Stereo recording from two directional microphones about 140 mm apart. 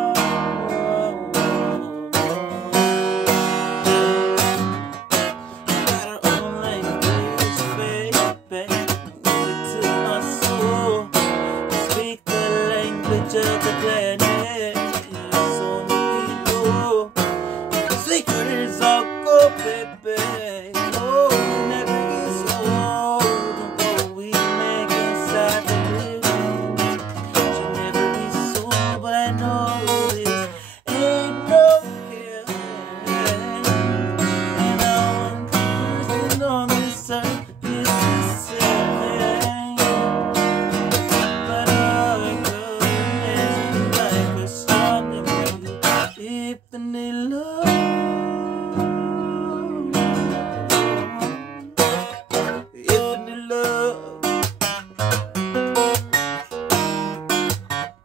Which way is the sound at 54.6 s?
Centre (ahead or behind).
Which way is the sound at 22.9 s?
15° left (ahead or behind).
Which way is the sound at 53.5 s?
10° left (ahead or behind).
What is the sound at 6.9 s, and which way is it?
Music, 5° right (ahead or behind).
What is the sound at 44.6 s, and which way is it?
Music, 5° right (ahead or behind).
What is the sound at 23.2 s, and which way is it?
Music, 30° left (ahead or behind).